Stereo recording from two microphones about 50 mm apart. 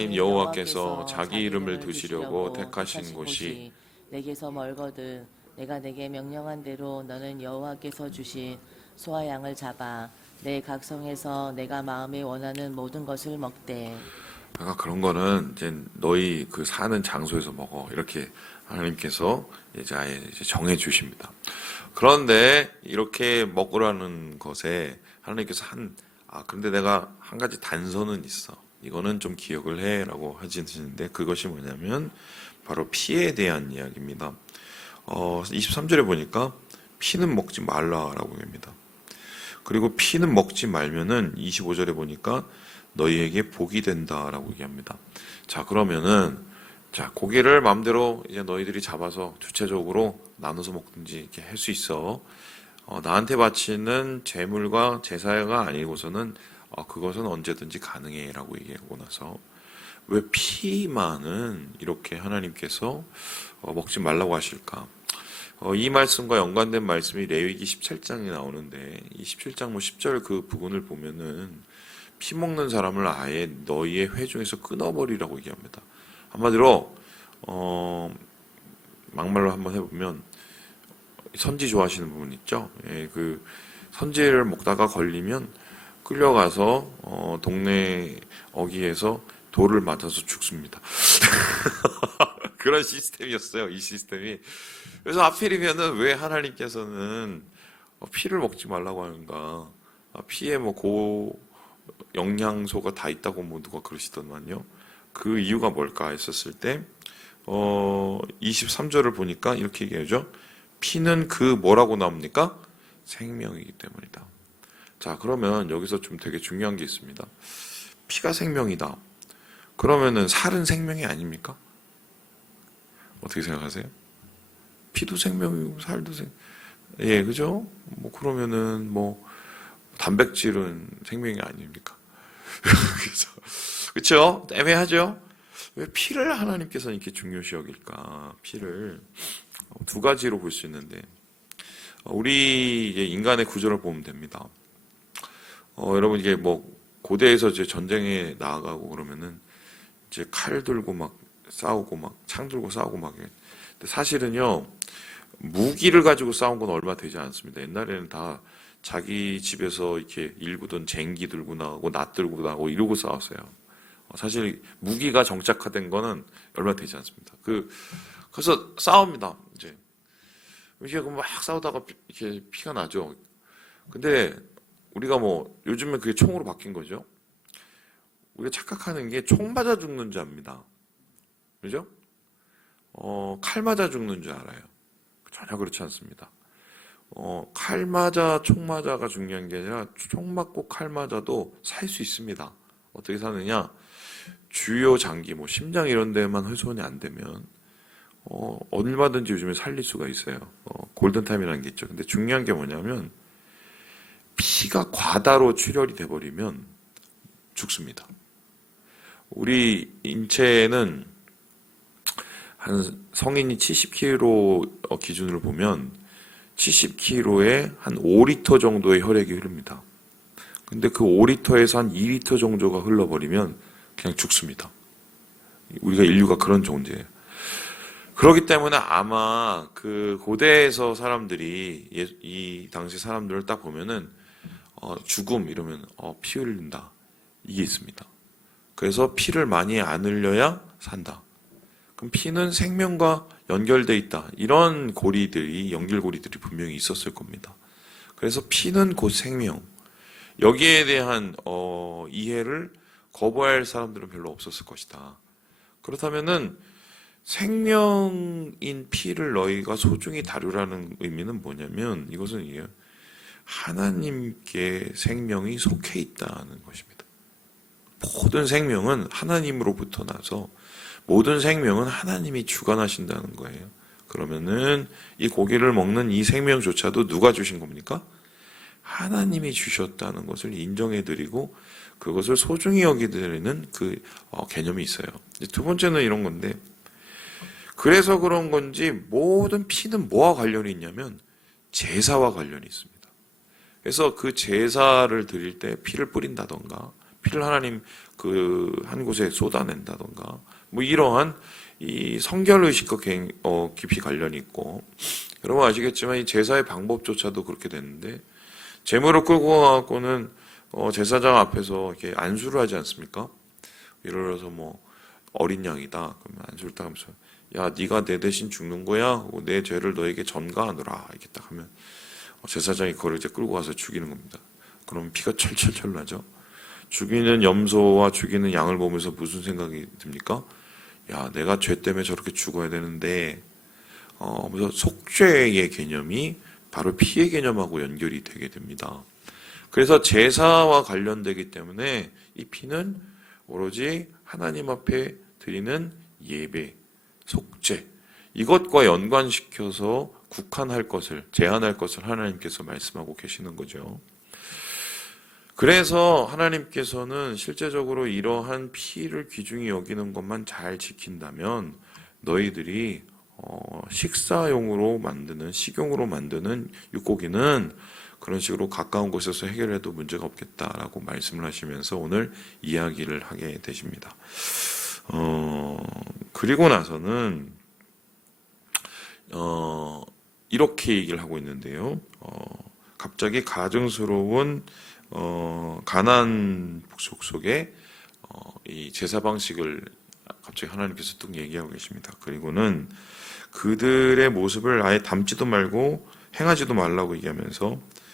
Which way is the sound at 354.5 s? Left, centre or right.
Right.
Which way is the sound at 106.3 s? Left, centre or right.
Centre.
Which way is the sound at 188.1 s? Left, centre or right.
Right.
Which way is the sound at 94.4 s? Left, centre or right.
Centre.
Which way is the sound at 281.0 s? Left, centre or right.
Centre.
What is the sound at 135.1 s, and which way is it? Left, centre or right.
Speech, centre.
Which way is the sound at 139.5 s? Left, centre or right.
Right.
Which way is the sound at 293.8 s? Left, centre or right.
Centre.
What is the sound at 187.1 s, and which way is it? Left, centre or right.
Speech, centre.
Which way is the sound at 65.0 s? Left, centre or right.
Right.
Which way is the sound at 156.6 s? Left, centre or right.
Right.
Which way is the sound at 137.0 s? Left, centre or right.
Right.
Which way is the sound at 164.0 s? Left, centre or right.
Right.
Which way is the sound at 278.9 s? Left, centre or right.
Centre.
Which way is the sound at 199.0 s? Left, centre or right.
Right.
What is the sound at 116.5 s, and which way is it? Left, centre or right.
Speech, right.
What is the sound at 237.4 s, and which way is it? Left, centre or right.
Speech, right.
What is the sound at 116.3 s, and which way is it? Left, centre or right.
Speech, centre.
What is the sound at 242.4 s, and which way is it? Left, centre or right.
Speech, centre.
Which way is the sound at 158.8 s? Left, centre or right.
Centre.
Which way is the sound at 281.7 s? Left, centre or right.
Centre.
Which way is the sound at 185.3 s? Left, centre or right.
Right.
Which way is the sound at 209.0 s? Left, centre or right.
Right.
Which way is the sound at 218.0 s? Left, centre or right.
Centre.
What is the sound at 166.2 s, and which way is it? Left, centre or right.
Speech, right.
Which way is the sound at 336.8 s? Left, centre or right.
Centre.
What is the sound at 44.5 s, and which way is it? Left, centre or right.
Speech, right.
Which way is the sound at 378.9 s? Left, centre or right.
Centre.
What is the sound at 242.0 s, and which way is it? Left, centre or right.
Speech, right.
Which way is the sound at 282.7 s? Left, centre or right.
Centre.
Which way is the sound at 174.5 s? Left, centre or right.
Right.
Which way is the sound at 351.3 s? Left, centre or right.
Right.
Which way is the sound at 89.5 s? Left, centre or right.
Right.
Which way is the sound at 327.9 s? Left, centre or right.
Right.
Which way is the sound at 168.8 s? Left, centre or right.
Centre.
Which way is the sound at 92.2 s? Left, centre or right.
Right.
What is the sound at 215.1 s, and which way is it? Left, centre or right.
A man's voice, centre.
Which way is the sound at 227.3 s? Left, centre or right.
Right.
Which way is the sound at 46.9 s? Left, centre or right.
Right.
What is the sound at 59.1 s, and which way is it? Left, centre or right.
Speech, centre.